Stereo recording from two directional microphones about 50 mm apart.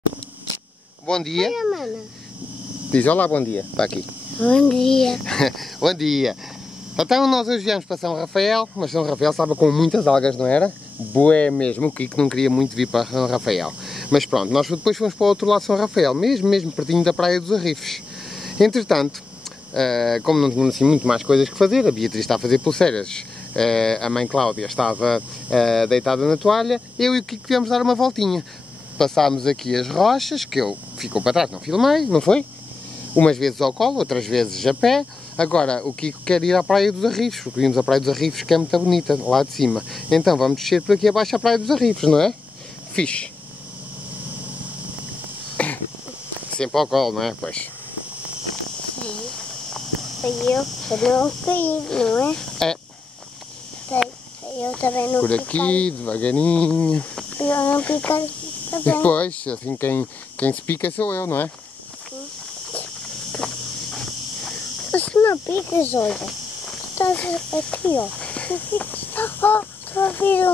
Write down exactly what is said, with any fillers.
Bom dia. Olha, mana. Diz olá, bom dia. Está aqui. Bom dia. Bom dia. Então nós hoje viemos para São Rafael, mas São Rafael estava com muitas algas, não era? Bué mesmo, o Kiko não queria muito vir para São Rafael. Mas pronto, nós depois fomos para o outro lado de São Rafael, mesmo, mesmo pertinho da Praia dos Arrifes. Entretanto, uh, como não tínhamos assim muito mais coisas que fazer, a Beatriz está a fazer pulseiras, uh, a mãe Cláudia estava uh, deitada na toalha, eu e o Kiko viemos dar uma voltinha. Passámos aqui as rochas, que eu ficou para trás, não filmei, não foi? Umas vezes ao colo, outras vezes a pé. Agora o Kiko quer ir à Praia dos Arrifes, porque vimos a Praia dos Arrifes que é muito bonita, lá de cima. Então vamos descer por aqui abaixo à Praia dos Arrifes, não é? Fixe. Sempre ao colo, não é? Pois. Sim. Para eu para não cair, não é? É. Para eu também não por picar. Aqui, devagarinho. Para eu não picar também. Depois, assim quem, quem se pica sou eu, não é? Sim. Se não picas, olha, estás aqui, ó, não picas, oh, estou a vir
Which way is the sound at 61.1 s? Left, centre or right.
Left.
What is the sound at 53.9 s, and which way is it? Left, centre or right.
Speech, left.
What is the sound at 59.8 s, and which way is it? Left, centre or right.
Speech, left.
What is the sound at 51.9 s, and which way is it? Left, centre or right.
A child's voice, centre.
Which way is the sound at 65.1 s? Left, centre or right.
Left.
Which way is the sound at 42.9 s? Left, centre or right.
Left.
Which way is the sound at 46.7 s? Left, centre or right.
Centre.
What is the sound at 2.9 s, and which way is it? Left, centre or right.
Speech, left.